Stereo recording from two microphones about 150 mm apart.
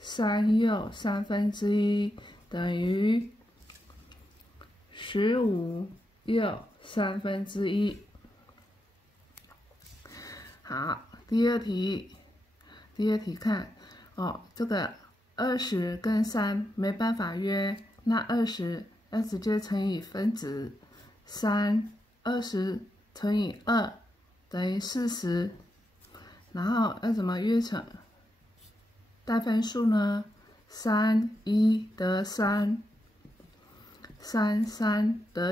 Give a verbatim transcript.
三右三分之一等于十五右三分之一。好，第二题，第二题看哦，这个二十跟三没办法约，那二十要直接乘以分子三，二十乘以二等于四十，然后要怎么约成大分数呢？三一得三，三三得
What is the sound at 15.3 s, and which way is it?
Speech, 25° left (ahead or behind).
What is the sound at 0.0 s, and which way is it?
Speech, 30° left (ahead or behind).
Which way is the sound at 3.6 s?
30° left (ahead or behind).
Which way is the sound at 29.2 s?
25° left (ahead or behind).